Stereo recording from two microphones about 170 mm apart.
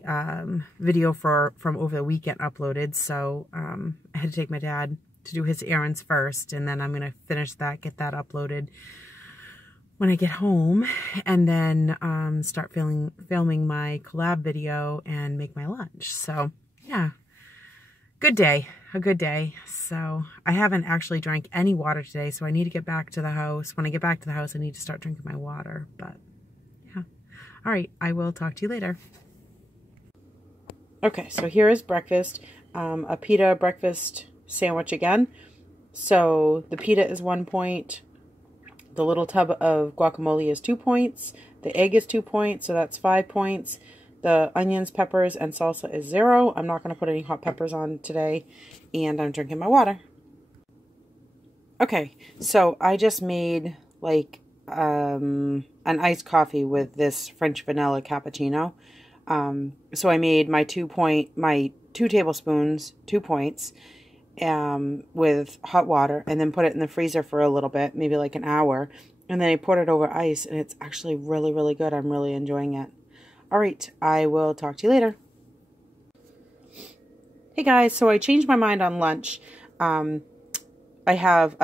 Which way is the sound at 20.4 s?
15° left (ahead or behind).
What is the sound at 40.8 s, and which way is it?
A woman's voice, 10° right (ahead or behind).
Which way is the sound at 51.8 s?
Centre (ahead or behind).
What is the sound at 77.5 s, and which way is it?
A woman's voice, 5° right (ahead or behind).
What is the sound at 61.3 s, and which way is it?
Speech, centre (ahead or behind).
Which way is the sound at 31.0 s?
5° right (ahead or behind).